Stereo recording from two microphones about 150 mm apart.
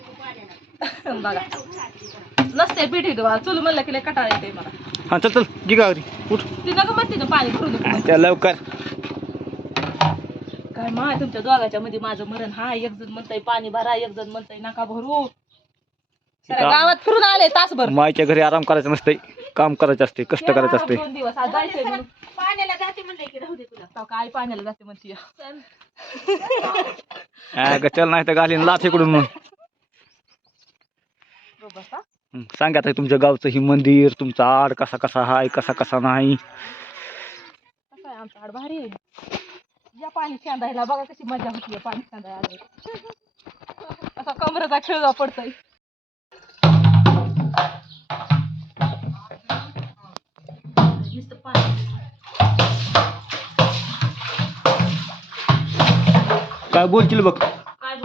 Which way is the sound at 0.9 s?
10° left (ahead or behind).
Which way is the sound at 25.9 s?
20° left (ahead or behind).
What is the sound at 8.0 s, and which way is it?
Speech, 20° right (ahead or behind).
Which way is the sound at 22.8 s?
50° left (ahead or behind).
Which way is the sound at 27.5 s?
5° left (ahead or behind).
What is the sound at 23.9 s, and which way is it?
Speech, 5° left (ahead or behind).